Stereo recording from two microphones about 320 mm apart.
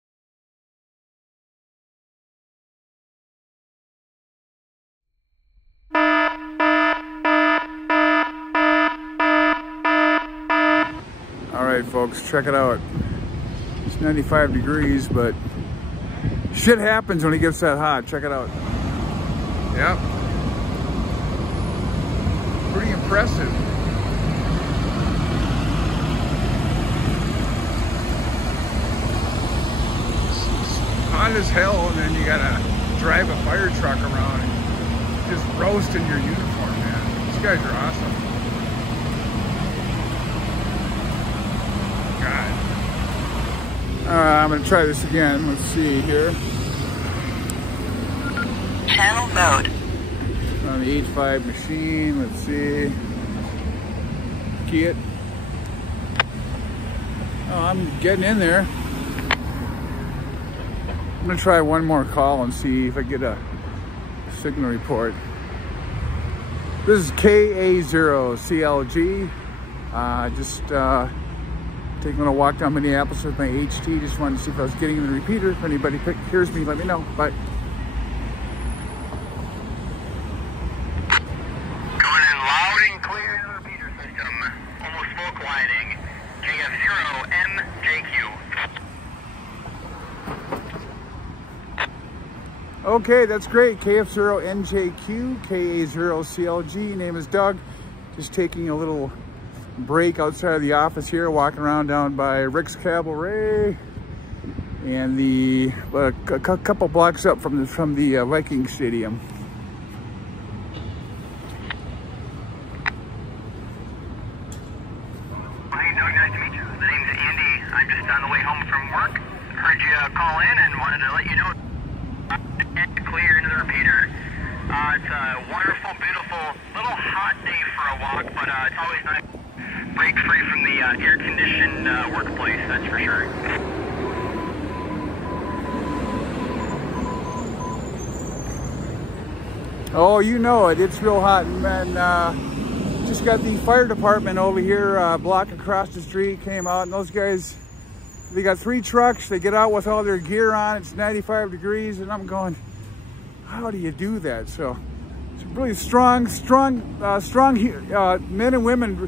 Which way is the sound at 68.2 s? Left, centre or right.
Centre.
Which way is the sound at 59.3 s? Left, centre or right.
Centre.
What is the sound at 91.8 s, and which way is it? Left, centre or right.
Vehicle, centre.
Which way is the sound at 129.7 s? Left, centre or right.
Centre.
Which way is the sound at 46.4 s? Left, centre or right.
Centre.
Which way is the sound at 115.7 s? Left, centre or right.
Centre.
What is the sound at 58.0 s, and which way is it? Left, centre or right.
Speech, centre.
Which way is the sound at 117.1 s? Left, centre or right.
Centre.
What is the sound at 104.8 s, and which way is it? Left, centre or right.
Speech, centre.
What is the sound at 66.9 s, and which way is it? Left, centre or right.
Speech, centre.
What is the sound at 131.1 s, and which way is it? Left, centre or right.
Speech, left.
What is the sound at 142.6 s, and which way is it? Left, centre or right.
Vehicle, centre.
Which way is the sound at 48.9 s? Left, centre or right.
Centre.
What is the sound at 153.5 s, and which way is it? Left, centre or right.
Speech, centre.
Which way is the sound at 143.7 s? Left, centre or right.
Centre.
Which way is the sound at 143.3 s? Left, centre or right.
Centre.